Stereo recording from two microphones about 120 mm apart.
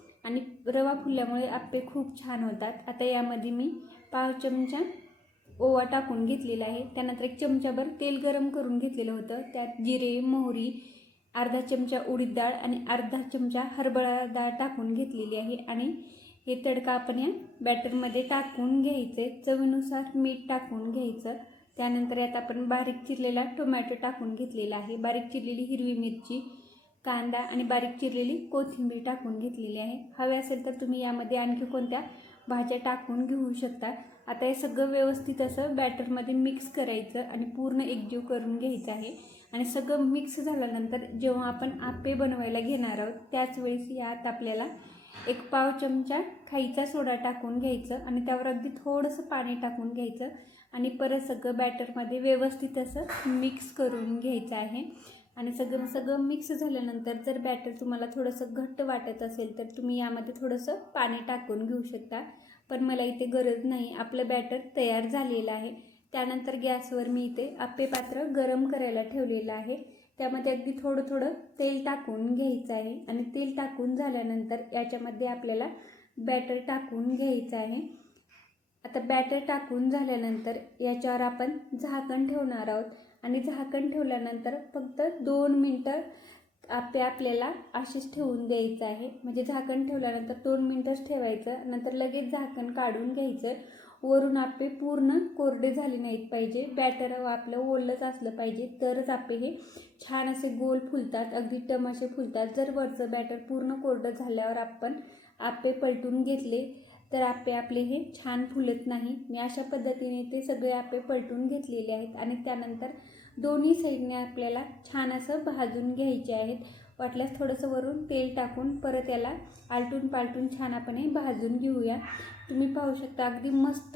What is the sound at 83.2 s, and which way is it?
A woman's voice, 35° left (ahead or behind).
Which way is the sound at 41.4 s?
25° left (ahead or behind).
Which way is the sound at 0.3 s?
20° left (ahead or behind).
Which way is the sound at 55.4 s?
30° left (ahead or behind).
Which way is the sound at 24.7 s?
25° left (ahead or behind).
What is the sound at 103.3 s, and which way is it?
A woman's voice, 35° left (ahead or behind).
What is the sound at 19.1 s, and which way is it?
A woman's voice, 30° left (ahead or behind).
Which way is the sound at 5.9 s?
25° left (ahead or behind).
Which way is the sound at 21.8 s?
30° left (ahead or behind).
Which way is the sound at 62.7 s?
30° left (ahead or behind).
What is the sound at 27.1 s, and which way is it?
A woman's voice, 25° left (ahead or behind).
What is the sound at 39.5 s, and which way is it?
A woman's voice, 25° left (ahead or behind).